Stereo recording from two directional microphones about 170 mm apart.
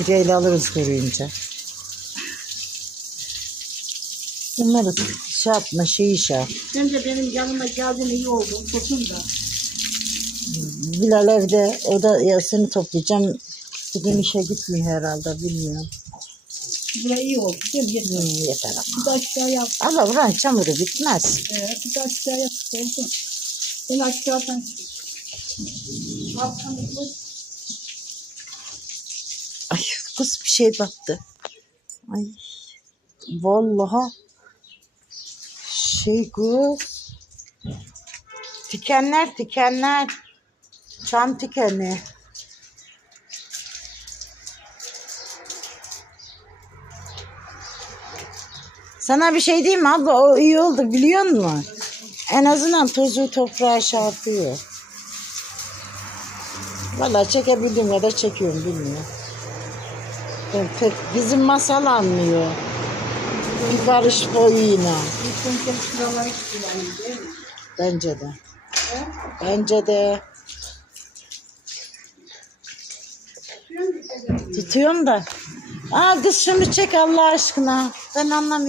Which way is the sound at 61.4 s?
35° left (ahead or behind).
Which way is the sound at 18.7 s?
Centre (ahead or behind).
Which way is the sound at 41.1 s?
10° left (ahead or behind).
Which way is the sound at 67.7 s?
30° left (ahead or behind).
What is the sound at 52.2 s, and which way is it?
Speech, 20° left (ahead or behind).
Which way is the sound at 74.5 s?
40° left (ahead or behind).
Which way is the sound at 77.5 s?
10° left (ahead or behind).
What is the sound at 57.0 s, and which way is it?
Speech, 35° left (ahead or behind).